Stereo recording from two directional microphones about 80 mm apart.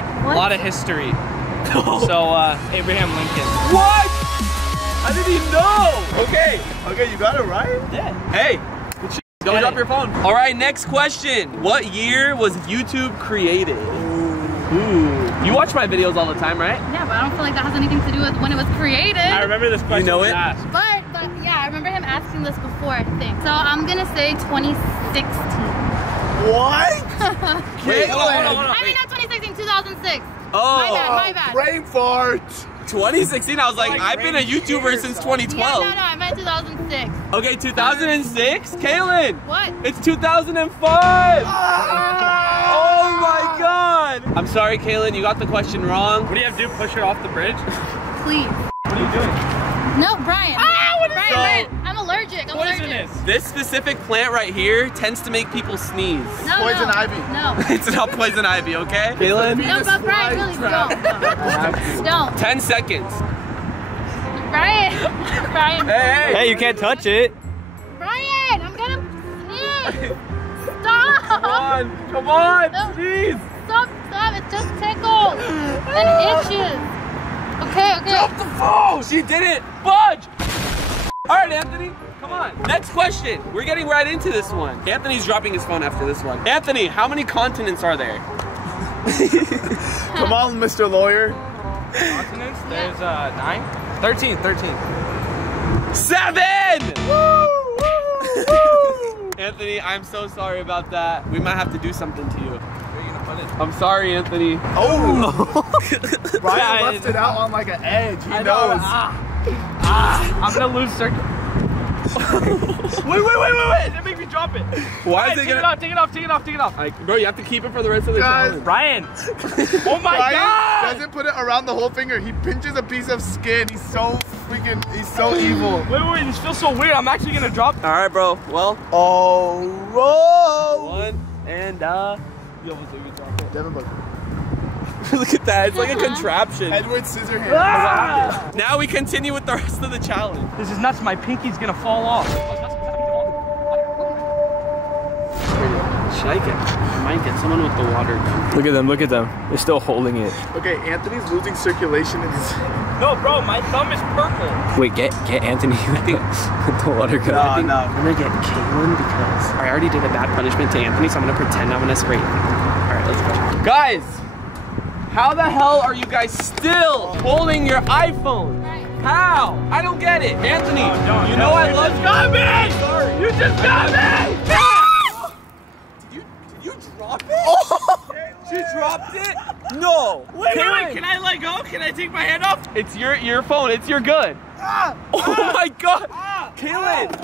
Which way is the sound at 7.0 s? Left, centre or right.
Centre.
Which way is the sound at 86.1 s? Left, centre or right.
Centre.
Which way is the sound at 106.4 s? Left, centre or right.
Left.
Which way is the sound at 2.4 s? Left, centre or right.
Left.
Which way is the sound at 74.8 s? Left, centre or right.
Centre.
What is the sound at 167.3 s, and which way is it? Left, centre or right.
Speech, centre.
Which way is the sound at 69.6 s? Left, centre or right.
Centre.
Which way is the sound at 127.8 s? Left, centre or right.
Right.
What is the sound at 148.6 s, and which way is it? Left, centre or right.
Speech, left.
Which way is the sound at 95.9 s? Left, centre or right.
Centre.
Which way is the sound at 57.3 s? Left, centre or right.
Left.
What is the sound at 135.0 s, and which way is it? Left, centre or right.
Speech, right.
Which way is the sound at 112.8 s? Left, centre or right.
Left.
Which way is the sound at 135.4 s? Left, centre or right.
Right.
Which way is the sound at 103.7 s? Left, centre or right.
Centre.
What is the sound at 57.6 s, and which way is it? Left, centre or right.
Speech, centre.